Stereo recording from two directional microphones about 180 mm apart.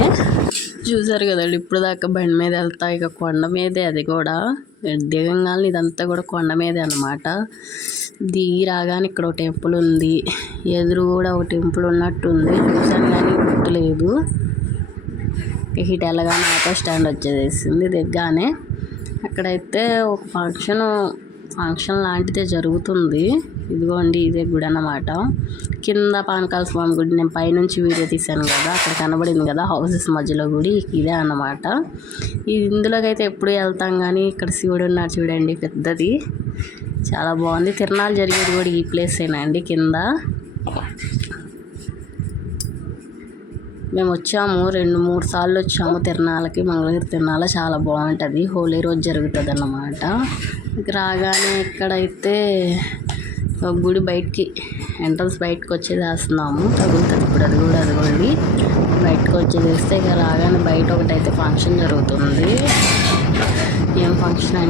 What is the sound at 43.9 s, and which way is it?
Speech, 10° left (ahead or behind).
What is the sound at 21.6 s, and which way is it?
Speech, 15° left (ahead or behind).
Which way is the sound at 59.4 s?
15° left (ahead or behind).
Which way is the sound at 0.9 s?
30° left (ahead or behind).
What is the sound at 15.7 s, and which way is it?
Speech, 15° left (ahead or behind).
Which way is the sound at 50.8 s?
15° left (ahead or behind).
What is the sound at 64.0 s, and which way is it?
Speech, 15° left (ahead or behind).